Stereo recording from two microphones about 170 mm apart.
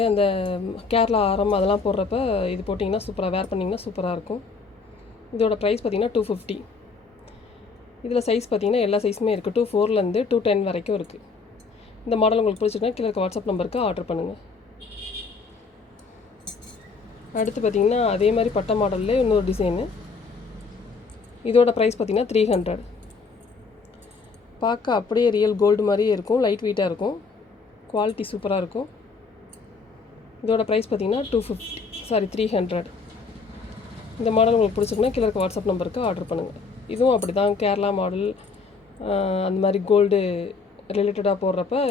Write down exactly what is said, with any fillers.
இந்த கேரளா ஆரம் அதெல்லாம் போடுறப்ப இது போட்டிங்கன்னா சூப்பராக வேர் பண்ணிங்கன்னா சூப்பராக இருக்கும். இதோட ப்ரைஸ் பார்த்திங்கன்னா டூ ஃபிஃப்டி. இதில் சைஸ் பார்த்திங்கன்னா எல்லா சைஸுமே இருக்குது. டூ ஃபோர்லேருந்து டூ டென் வரைக்கும் இருக்குது. இந்த மாடல் உங்களுக்கு பிடிச்சிருந்தா கீழே இருக்க வாட்ஸ்அப் நம்பருக்கு ஆர்டர் பண்ணுங்கள். அடுத்து பார்த்திங்கன்னா அதே மாதிரி பட்டை மாடல்லே இன்னொரு டிசைனு. இதோட ப்ரைஸ் பார்த்திங்கன்னா த்ரீ ஹண்ட்ரட். பார்க்க அப்படியே ரியல் கோல்டு மாதிரியே இருக்கும். லைட் வெயிட்டாக இருக்கும். குவாலிட்டி சூப்பராக இருக்கும். இதோட ப்ரைஸ் பார்த்திங்கன்னா two fifty sorry three hundred. இந்த மாடல் உங்களுக்கு பிடிச்சிருக்குன்னா கீழே இருக்க வாட்ஸ்அப் நம்பருக்கு ஆர்டர் பண்ணுங்கள். இதுவும் அப்படி தான் கேரளா மாடல் அந்த மாதிரி கோல்டு ரிலேட்டடாக போடுறப்ப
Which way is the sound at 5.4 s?
35° left (ahead or behind).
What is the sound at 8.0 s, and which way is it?
Speech, 35° left (ahead or behind).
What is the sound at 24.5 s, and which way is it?
Speech, 25° left (ahead or behind).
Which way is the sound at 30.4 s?
35° left (ahead or behind).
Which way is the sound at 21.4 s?
35° left (ahead or behind).